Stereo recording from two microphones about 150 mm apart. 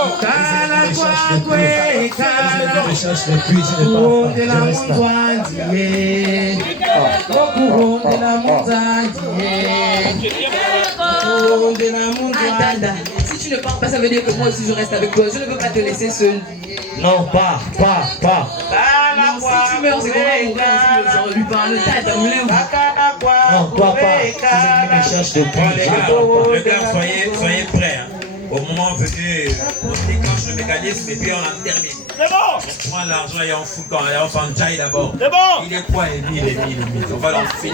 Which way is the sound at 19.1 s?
65° left (ahead or behind).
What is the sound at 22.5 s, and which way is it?
Music, 70° left (ahead or behind).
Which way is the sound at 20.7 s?
85° left.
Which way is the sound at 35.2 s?
40° left (ahead or behind).